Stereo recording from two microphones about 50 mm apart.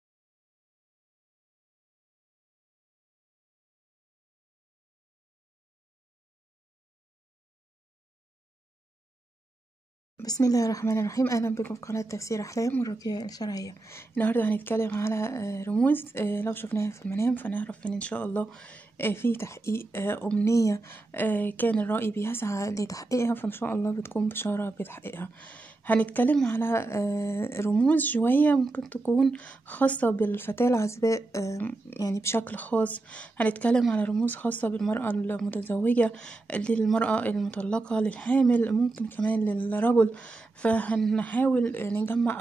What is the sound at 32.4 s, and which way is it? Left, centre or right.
Speech, left.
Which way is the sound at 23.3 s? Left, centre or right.
Left.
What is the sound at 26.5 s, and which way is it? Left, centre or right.
A woman's voice, left.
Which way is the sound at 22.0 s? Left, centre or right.
Left.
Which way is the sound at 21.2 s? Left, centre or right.
Left.